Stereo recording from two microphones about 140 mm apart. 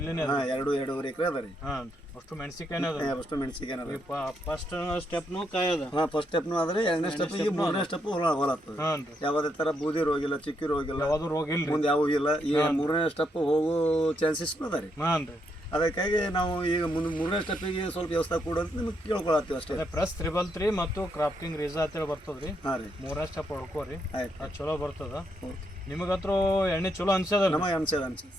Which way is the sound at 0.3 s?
35° left (ahead or behind).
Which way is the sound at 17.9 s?
10° left (ahead or behind).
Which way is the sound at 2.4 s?
20° left (ahead or behind).